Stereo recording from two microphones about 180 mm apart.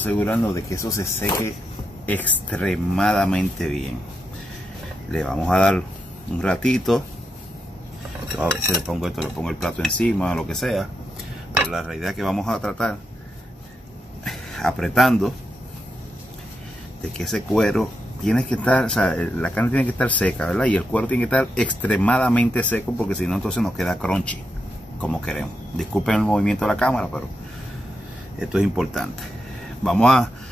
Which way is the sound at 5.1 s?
5° left (ahead or behind).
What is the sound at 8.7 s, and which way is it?
Speech, centre (ahead or behind).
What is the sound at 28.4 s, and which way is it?
Speech, 5° right (ahead or behind).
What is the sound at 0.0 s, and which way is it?
Speech, 10° left (ahead or behind).